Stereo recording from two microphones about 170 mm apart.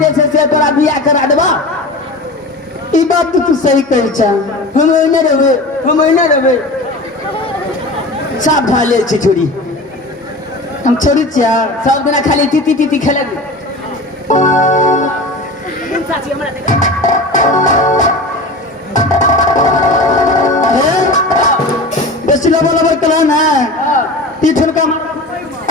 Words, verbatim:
से तोरा बियाह करा देबा। ई बात तो तू सही कहै छ। हम ओइने रहबै, हम ओइने रहबै। सब ढाले छै छोरी। हम छोरी छिया सब दिना खाली तीती तीती खेले। साची हमरा देख। बेसी लबा लबा कला ना। ई ठुनका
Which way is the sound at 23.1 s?
50° left (ahead or behind).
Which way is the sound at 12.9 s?
45° left (ahead or behind).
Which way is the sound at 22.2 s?
50° left (ahead or behind).